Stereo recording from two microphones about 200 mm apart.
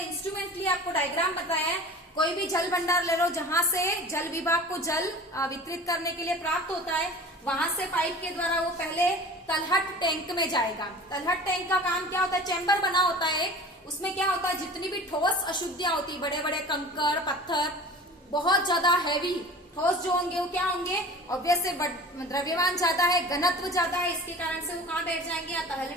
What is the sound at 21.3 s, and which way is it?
A woman's voice, 15° left (ahead or behind).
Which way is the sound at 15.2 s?
20° left (ahead or behind).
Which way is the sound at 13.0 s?
20° left (ahead or behind).